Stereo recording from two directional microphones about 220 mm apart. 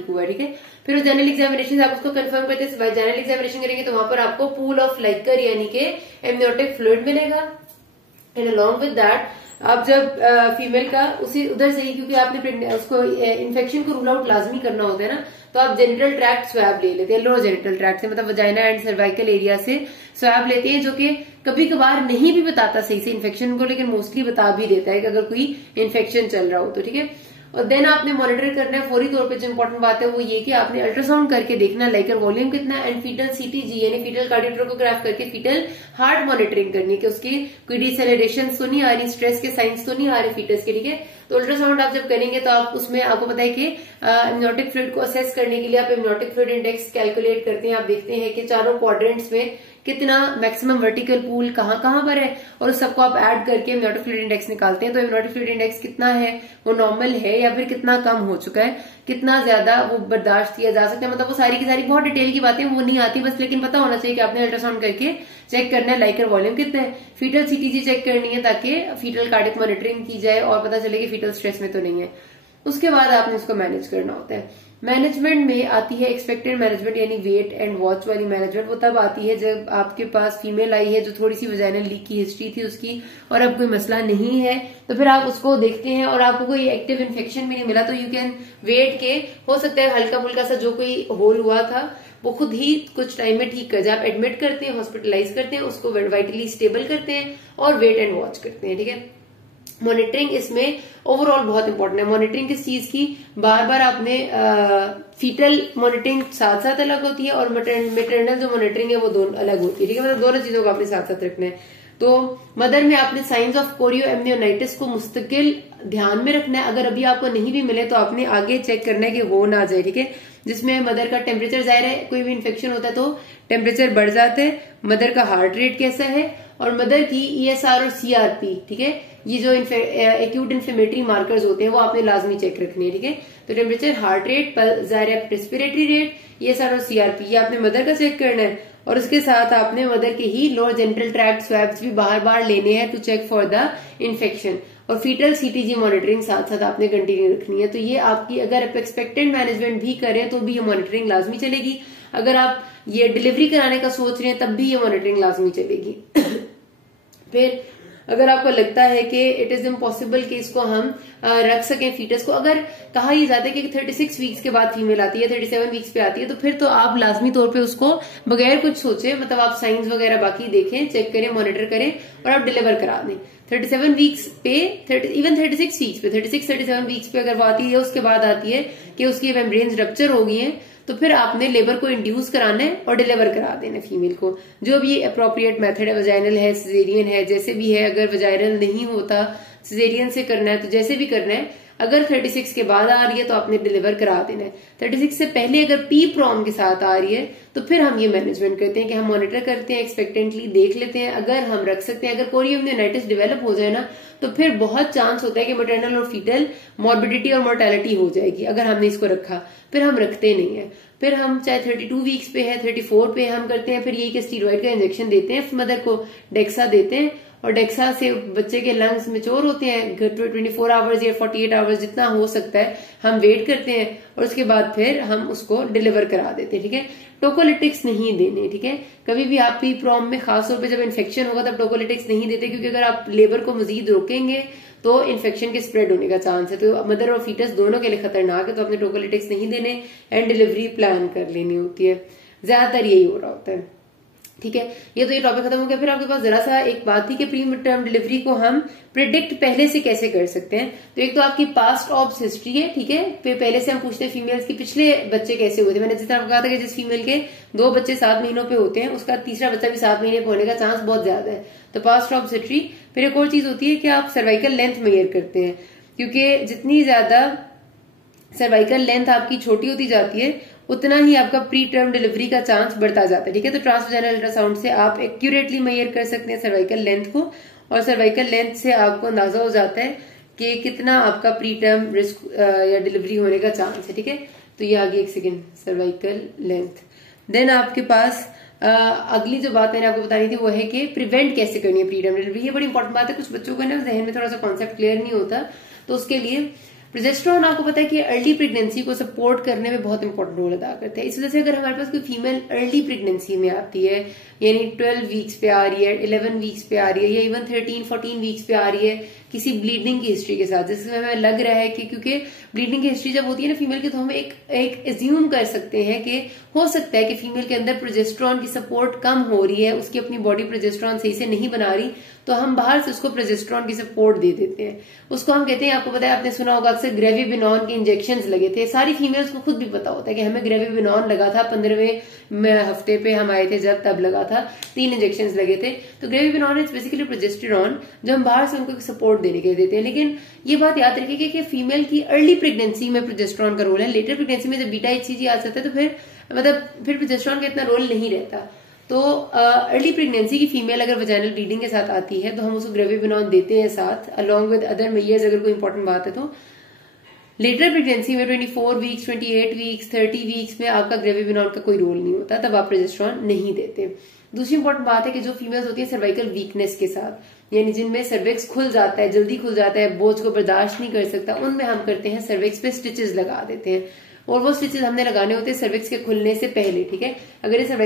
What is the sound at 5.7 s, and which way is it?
A woman's voice, 40° right (ahead or behind).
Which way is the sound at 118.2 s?
40° left (ahead or behind).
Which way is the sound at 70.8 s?
50° right (ahead or behind).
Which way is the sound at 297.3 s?
40° left (ahead or behind).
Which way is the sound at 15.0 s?
45° right (ahead or behind).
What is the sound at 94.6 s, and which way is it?
A woman's voice, 40° left (ahead or behind).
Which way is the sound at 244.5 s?
40° left (ahead or behind).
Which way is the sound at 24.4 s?
45° right (ahead or behind).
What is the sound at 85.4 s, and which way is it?
Speech, 20° left (ahead or behind).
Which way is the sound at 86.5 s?
45° left (ahead or behind).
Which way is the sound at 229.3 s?
35° left (ahead or behind).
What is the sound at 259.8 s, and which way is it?
Speech, 40° left (ahead or behind).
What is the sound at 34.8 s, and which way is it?
A woman's voice, 45° right (ahead or behind).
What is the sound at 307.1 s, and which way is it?
A woman's voice, 40° left (ahead or behind).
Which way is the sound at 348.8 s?
40° left (ahead or behind).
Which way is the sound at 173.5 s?
40° left (ahead or behind).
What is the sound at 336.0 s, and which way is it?
A woman's voice, 40° left (ahead or behind).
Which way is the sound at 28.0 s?
45° right (ahead or behind).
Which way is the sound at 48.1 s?
40° right (ahead or behind).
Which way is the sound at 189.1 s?
40° left (ahead or behind).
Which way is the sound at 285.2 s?
40° left (ahead or behind).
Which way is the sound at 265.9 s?
40° left (ahead or behind).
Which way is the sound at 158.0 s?
40° left (ahead or behind).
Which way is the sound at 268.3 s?
40° left (ahead or behind).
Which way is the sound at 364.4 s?
40° left (ahead or behind).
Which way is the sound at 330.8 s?
40° left (ahead or behind).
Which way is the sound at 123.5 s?
40° left (ahead or behind).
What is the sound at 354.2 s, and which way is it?
A woman's voice, 45° left (ahead or behind).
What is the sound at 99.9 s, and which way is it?
A woman's voice, 35° left (ahead or behind).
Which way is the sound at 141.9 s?
40° left (ahead or behind).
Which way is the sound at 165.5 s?
40° left (ahead or behind).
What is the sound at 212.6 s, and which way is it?
A woman's voice, 40° left (ahead or behind).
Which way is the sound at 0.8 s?
45° right (ahead or behind).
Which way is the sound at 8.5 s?
40° right (ahead or behind).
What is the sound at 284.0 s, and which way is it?
A woman's voice, 45° left (ahead or behind).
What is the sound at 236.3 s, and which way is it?
A woman's voice, 40° left (ahead or behind).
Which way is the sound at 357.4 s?
40° left (ahead or behind).